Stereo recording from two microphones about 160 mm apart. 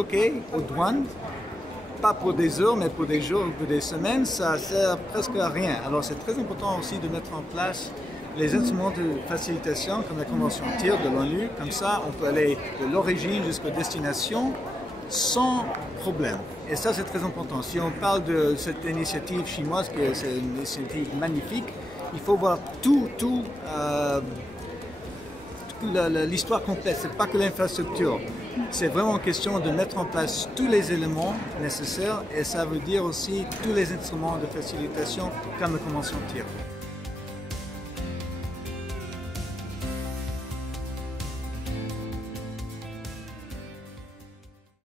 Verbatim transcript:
Ok, aux douanes, pas pour des heures, mais pour des jours ou pour des semaines, ça sert presque à rien. Alors c'est très important aussi de mettre en place les instruments de facilitation comme la Convention T I R de l'ONU. Comme ça, on peut aller de l'origine jusqu'aux destinations sans problème. Et ça, c'est très important. Si on parle de cette initiative chinoise, qui est une initiative magnifique, il faut voir tout, tout, euh, l'histoire complète. Ce n'est pas que l'infrastructure. C'est vraiment question de mettre en place tous les éléments nécessaires et ça veut dire aussi tous les instruments de facilitation comme la Convention T I R.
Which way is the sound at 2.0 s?
Centre (ahead or behind).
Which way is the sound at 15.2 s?
30° left (ahead or behind).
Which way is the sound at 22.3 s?
Centre (ahead or behind).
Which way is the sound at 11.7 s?
Centre (ahead or behind).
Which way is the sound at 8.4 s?
5° left (ahead or behind).